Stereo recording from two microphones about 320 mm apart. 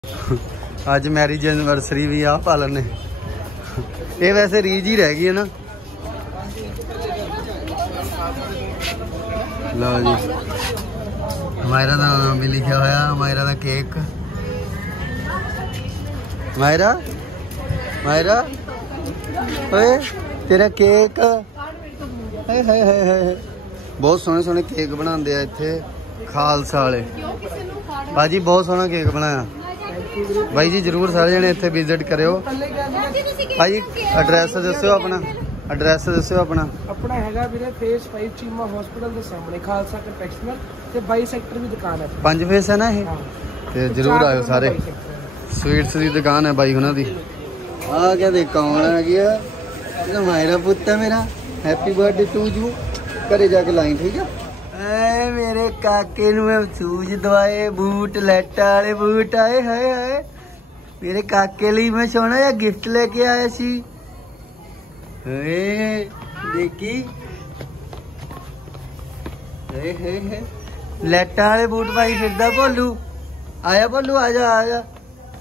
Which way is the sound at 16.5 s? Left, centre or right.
Centre.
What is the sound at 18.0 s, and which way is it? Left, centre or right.
A man's voice, centre.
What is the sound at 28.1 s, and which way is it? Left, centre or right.
A man's voice, centre.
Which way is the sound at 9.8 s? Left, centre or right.
Centre.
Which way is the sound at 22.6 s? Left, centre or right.
Right.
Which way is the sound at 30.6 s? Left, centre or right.
Centre.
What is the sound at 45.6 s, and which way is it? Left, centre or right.
Speech, centre.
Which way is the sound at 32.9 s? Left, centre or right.
Right.